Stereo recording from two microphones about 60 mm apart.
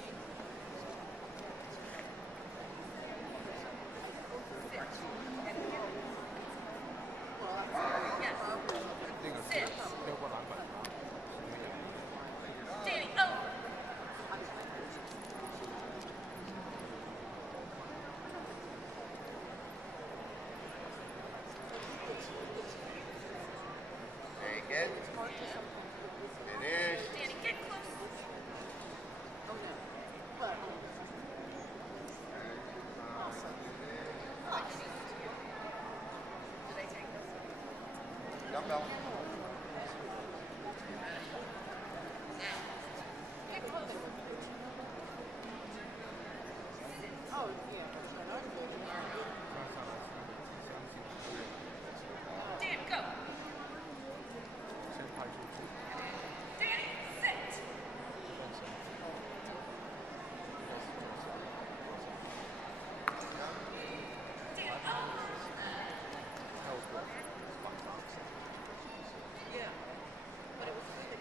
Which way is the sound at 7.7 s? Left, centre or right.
Centre.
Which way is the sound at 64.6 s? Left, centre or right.
Right.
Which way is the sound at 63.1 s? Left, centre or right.
Left.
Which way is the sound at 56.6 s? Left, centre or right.
Right.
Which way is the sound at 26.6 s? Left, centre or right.
Left.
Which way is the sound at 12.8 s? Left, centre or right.
Centre.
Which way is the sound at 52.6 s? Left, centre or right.
Centre.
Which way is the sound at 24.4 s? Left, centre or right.
Left.